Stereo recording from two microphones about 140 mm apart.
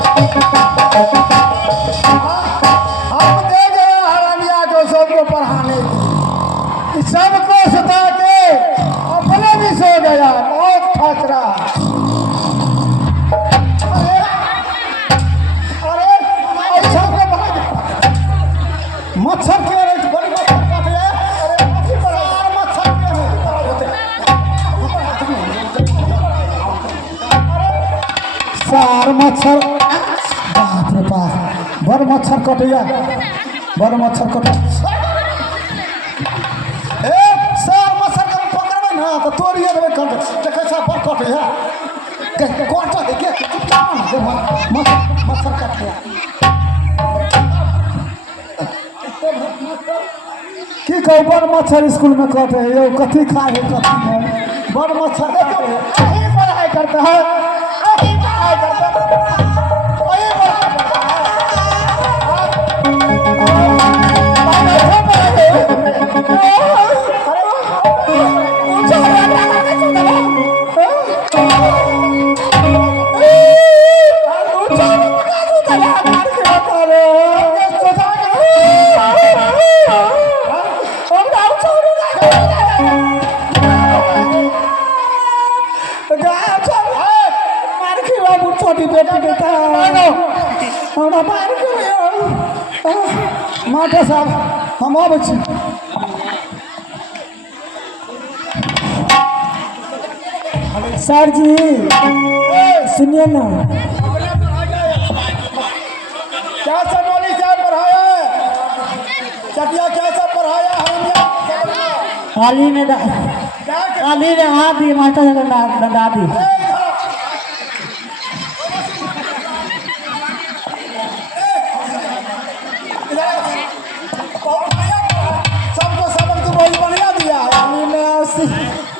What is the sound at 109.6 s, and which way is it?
A man's voice, 35° left (ahead or behind).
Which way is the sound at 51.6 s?
65° left (ahead or behind).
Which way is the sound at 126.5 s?
35° left (ahead or behind).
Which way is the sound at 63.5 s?
35° left (ahead or behind).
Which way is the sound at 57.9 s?
60° left (ahead or behind).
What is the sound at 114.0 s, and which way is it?
A man's voice, 40° left (ahead or behind).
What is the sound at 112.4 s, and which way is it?
A man's voice, 40° left (ahead or behind).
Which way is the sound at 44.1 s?
60° left (ahead or behind).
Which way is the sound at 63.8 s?
35° left (ahead or behind).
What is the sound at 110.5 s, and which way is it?
Music, 35° left (ahead or behind).